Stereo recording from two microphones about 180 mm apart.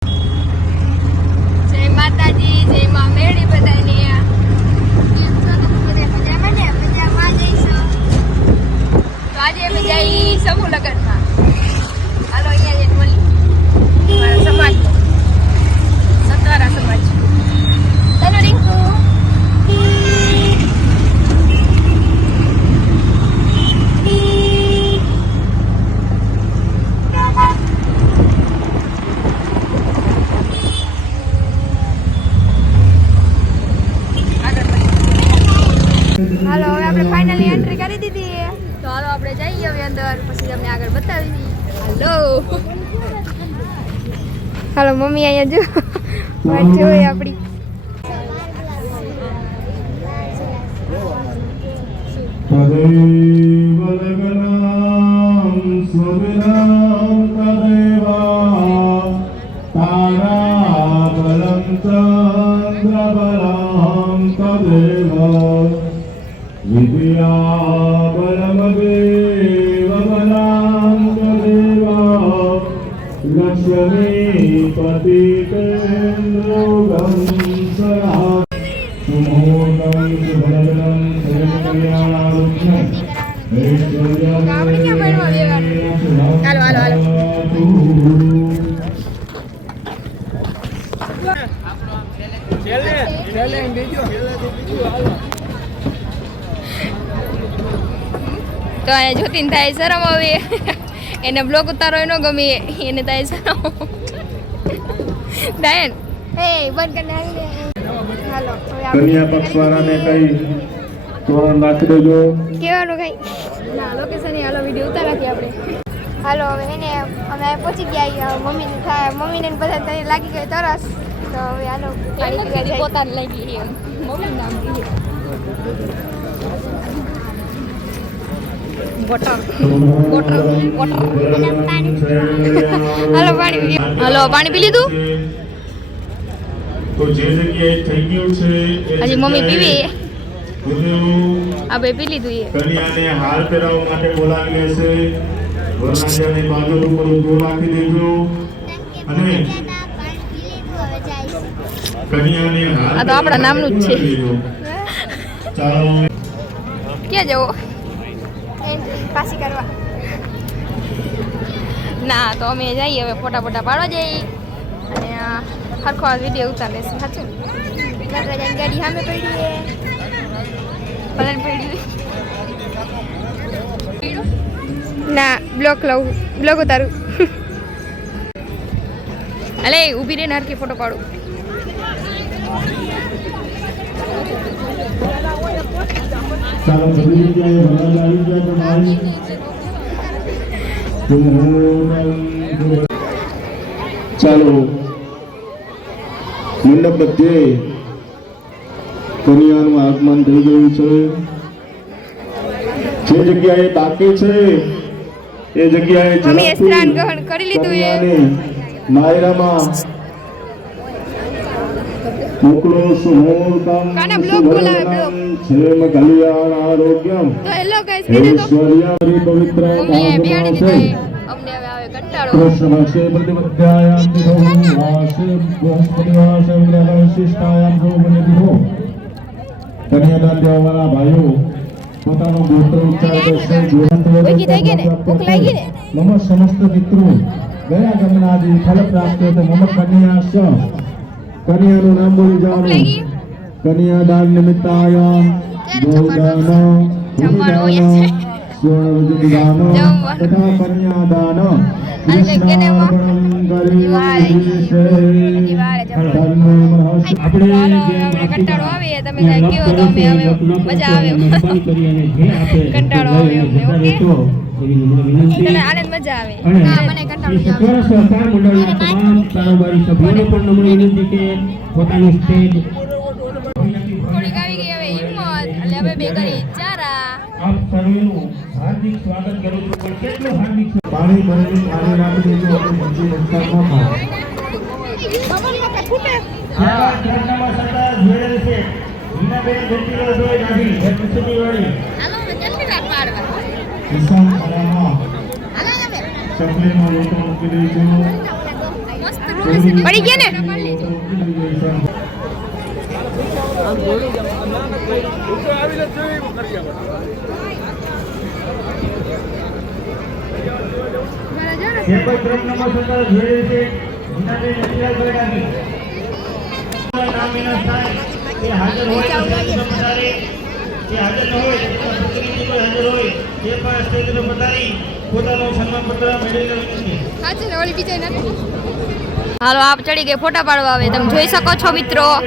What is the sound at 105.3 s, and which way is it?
A woman's voice, 10° left (ahead or behind).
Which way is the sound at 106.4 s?
20° right (ahead or behind).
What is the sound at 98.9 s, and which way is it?
Speech, 5° right (ahead or behind).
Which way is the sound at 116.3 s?
Centre (ahead or behind).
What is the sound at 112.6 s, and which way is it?
Speech, centre (ahead or behind).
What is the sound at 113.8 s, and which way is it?
A woman's voice, 15° left (ahead or behind).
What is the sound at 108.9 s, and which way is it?
A man's voice, 70° left (ahead or behind).